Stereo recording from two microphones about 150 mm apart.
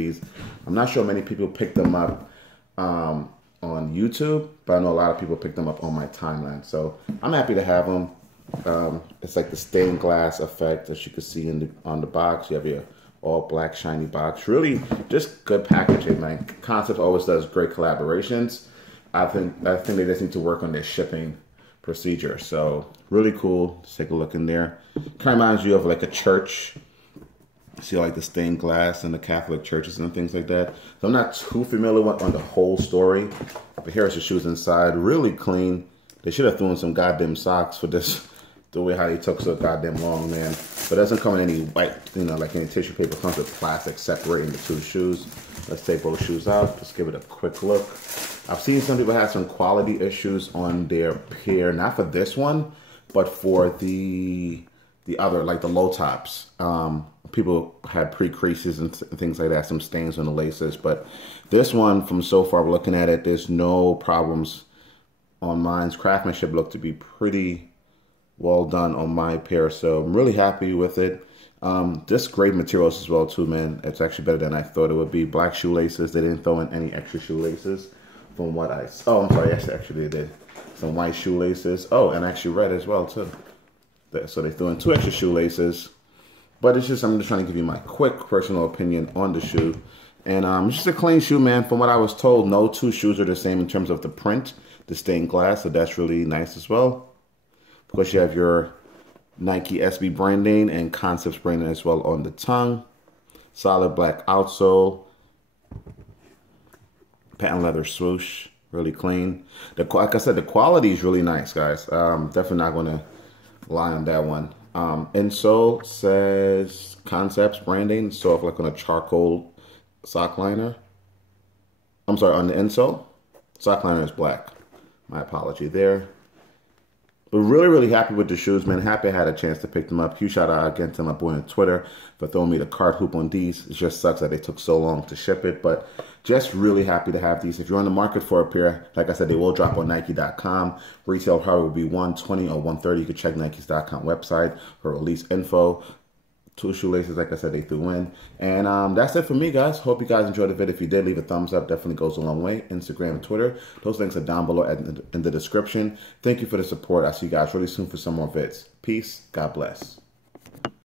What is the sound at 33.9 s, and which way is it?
Speech, 40° left (ahead or behind).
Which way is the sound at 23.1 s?
45° left (ahead or behind).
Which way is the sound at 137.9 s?
40° left (ahead or behind).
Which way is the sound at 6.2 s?
20° left (ahead or behind).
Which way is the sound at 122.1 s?
45° left (ahead or behind).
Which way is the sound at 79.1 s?
30° left (ahead or behind).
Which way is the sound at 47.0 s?
30° left (ahead or behind).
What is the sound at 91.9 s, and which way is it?
Speech, 35° left (ahead or behind).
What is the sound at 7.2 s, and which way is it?
Speech, 40° left (ahead or behind).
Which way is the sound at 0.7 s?
30° left (ahead or behind).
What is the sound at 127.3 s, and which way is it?
Speech, 40° left (ahead or behind).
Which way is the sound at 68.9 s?
40° left (ahead or behind).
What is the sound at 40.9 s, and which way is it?
Speech, 35° left (ahead or behind).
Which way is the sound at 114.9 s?
40° left (ahead or behind).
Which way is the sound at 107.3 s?
45° left (ahead or behind).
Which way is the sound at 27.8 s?
55° left (ahead or behind).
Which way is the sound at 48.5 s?
35° left (ahead or behind).